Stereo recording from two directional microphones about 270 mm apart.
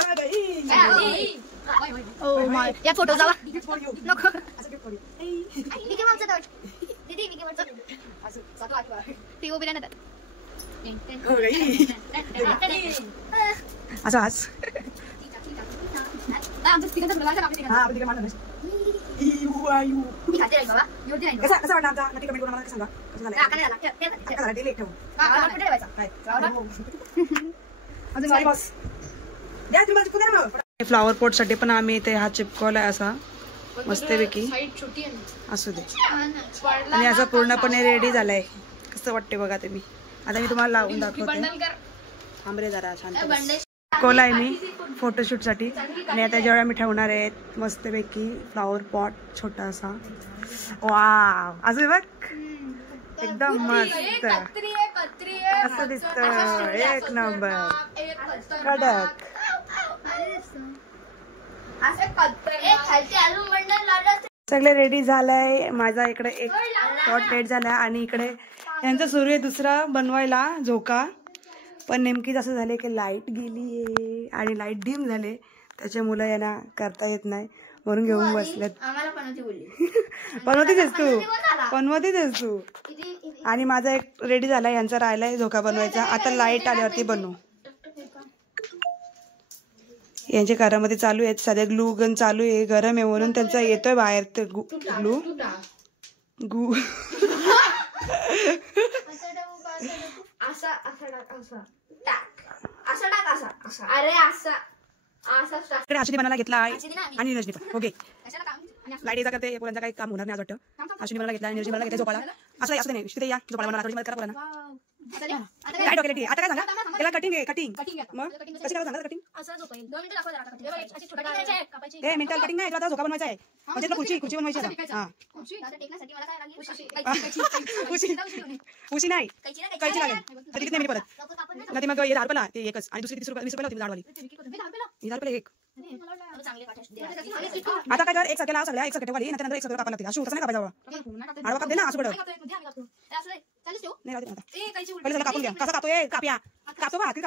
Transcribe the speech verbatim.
Oh my. Yeah, photos are. Gift for you. No. As a gift for you. Hey. Mickey Mouse dad. Didi Mickey Mouse. As satu aku. Tiga bila nak? As as. Ah, untuk tiga tu berapa lama tiga? Ah, tiga mana? Iu ayu. Ini kata lagi bapa. Yo dia ini. Kasa kasa mana nampak? Nanti kami guna mana kesana? Kesana. Ah, kan ada. Kan ada delete tu. Ah, apa dia baca? Baik. Aduh, sorry boss. Ya, tu baca kuda nama. Flower pot साठी पण आम्ही इथे हा चिपकवलाय असा मस्तपैकी असू दे आणि असा पूर्णपणे रेडी झालाय. कसं वाटते बघा तुम्ही. आता मी तुम्हाला लावून दाखवते. थांबरे जरा शांत चिपकवलाय मी फोटोशूट साठी आणि आता जेवढा मी ठेवणार आहे मस्तपैकी फ्लावर पॉट छोटा असा. वाव असं बघ एकदम मस्त असं दिसतं. एक नंबर कडक. सगळे रेडी झालंय. माझा इकडे एक पॉट रेडी झालाय आणि इकडे यांचं सुरू आहे दुसरा बनवायला झोका. पण नेमकीच असं झाले की लाईट गेली आणि लाईट डिम झाले त्याच्यामुळे यांना करता येत नाही म्हणून घेऊन बसलेत. बनवतीच तू बनवतीच तू आणि माझा एक रेडी झालाय. यांचा राहिलाय झोका बनवायचा. आता लाईट आल्यावरती बनवू. यांच्या घरामध्ये चालू आहेत सध्या ग्लू गन चालू आहे. गरम आहे म्हणून त्यांचा येतोय बाहेर ते ग्लू गु अश्विनी बनायला घेतला आणि नीरजनी पण. ओके लाईट येता करते पोरांचं काही काम होणार नाही आज वाटतं. अश्विनी बनायला घेतला नीरजनी बनायला घेतला झोपाला. असं असं नाही तिथे या झोपाला मला थोडी मदत करा पोरांना. काय डॉक्युमेंट आता काय सांगा त्याला कटिंग आहे कटिंग मग कशी करावं सांगा. कटिंग असं झोपाईल दोन मिनिटं दाखवा जरा. अशी छोटा करायचं कापायची. ए मेंटल कटिंग नाही आता झोका बनवायचा आहे. म्हणजे तुला खुशी खुशी बनवायची आहे. हां खुशी आता टेकण्यासाठी मला काय लागेल. खुशी खुशी नाही कैची लागेल. तरी किती मिनिट परत नाही मग हे दहा रुपयाला ते एकच आणि दुसरी तीस रुपये वीस रुपयाला होती झाडवाली. दहा रुपयाला एक. आता काय कर एक सगळ्याला सगळ्या एक सगळ्या वाली नंतर एक सगळं कापायला लागते. असं कसं नाही कापायचं आडवा काप दे ना असं पडत नाही राहते आता. पहिले कापून घ्या. कसा कापतोय काप्या कापतो बा.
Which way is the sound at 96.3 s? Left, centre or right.
Centre.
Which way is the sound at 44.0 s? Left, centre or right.
Centre.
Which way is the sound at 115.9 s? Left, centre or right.
Centre.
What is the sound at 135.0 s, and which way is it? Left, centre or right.
Speech, centre.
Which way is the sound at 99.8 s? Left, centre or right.
Centre.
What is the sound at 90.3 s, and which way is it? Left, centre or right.
Speech, centre.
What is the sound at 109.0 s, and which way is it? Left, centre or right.
Speech, centre.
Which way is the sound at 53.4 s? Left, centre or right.
Centre.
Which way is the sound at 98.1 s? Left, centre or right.
Centre.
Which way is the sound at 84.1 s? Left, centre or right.
Centre.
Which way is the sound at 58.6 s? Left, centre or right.
Centre.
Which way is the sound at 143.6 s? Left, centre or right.
Right.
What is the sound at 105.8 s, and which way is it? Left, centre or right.
Speech, centre.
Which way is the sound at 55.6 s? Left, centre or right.
Centre.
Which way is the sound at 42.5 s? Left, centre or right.
Centre.